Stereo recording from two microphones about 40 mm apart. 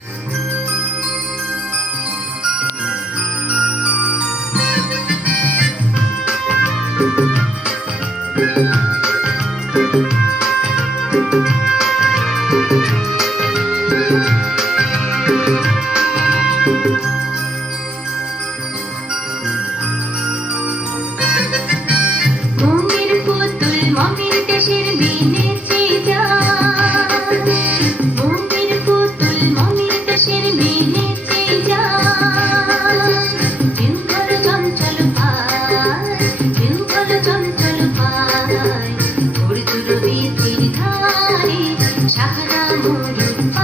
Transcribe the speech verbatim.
শাখা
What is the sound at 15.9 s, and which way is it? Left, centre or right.
Music, centre.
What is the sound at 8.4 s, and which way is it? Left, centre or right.
Music, right.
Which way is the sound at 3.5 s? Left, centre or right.
Right.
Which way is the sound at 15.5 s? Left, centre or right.
Centre.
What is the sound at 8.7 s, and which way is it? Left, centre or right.
Music, right.